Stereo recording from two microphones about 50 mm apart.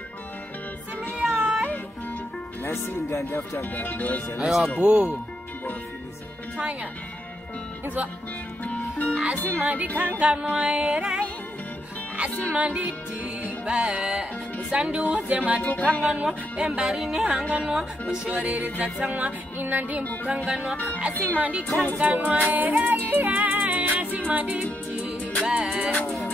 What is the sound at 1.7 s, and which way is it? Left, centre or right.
Music, left.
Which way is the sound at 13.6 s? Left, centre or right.
Centre.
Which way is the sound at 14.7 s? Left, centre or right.
Centre.